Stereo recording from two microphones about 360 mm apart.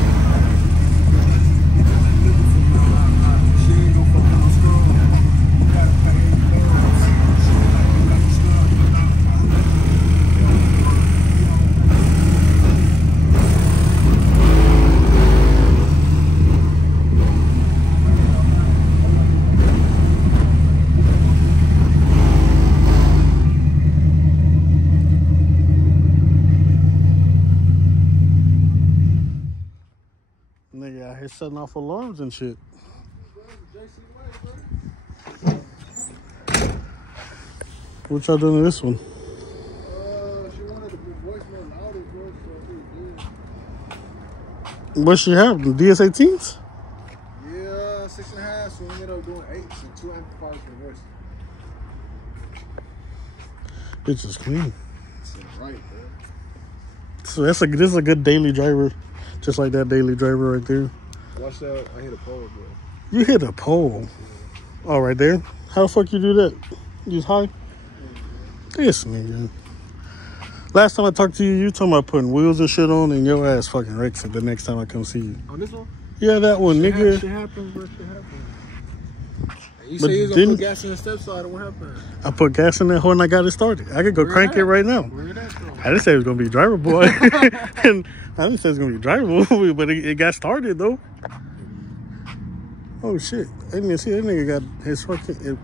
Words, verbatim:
Nigga out here setting off alarms and shit. What y'all doing to this one? Uh, she wanted to put voicemail louder, bro, so I did. What she have? The D S eighteens? Yeah, six and a half, so we ended up doing eights and two amplifiers for voice. Bitch is clean. That's right, bro. So that's a, this is a good daily driver. Just like that daily driver right there. Watch that. I hit a pole, bro. You hit a pole? Yeah. Oh, right there? How the fuck you do that? You was high? Yeah. This nigga. Last time I talked to you, you talking about putting wheels and shit on, and your ass fucking wrecks it the next time I come see you. On this one? Yeah, that one, shit nigga. Shit happens, bro. Shit happens. You say you was gonna put gas in the step side, what happened? I put gas in that hole and I got it started. I could go Where crank it right now. Where that I didn't say it was gonna be drivable. And I didn't say it was gonna be drivable, but it, it got started though. Oh shit! I didn't even see that nigga got his fucking. It,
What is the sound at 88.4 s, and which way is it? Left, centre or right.
Speech, centre.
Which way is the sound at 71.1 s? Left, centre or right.
Centre.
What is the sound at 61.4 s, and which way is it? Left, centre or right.
Speech, left.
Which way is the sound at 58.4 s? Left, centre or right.
Centre.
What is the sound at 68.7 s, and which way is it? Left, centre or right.
Speech, left.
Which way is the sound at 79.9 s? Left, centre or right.
Left.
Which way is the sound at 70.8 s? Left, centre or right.
Left.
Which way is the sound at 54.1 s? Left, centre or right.
Left.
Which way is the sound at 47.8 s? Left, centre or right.
Left.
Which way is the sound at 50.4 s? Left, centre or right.
Left.